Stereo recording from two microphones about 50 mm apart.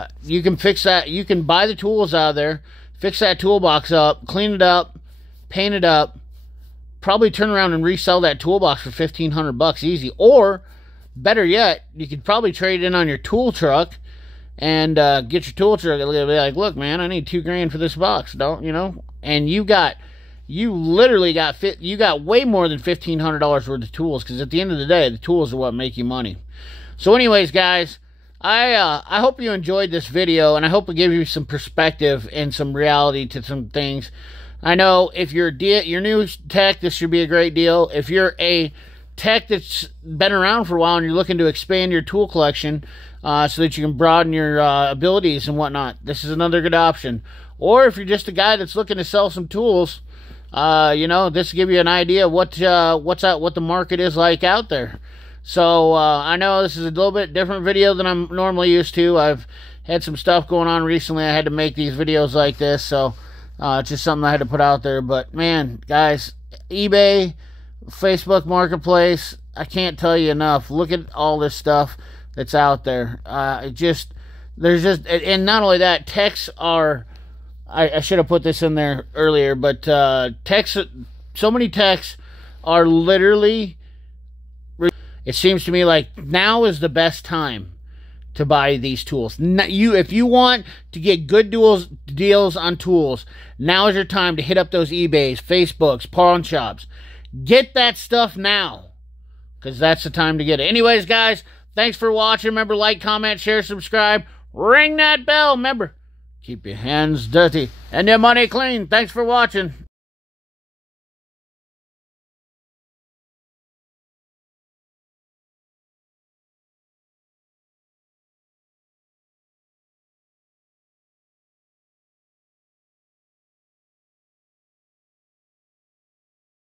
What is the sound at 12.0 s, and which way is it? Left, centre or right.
Speech, centre.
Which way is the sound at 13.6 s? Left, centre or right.
Centre.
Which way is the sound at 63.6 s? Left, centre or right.
Centre.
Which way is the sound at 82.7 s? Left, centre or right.
Centre.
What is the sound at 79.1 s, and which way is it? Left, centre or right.
Speech, centre.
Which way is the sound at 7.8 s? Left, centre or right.
Centre.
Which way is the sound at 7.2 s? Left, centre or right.
Centre.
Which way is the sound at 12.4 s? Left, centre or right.
Centre.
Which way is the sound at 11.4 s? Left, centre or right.
Centre.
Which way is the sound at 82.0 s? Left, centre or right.
Centre.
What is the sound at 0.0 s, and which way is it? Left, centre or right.
Speech, centre.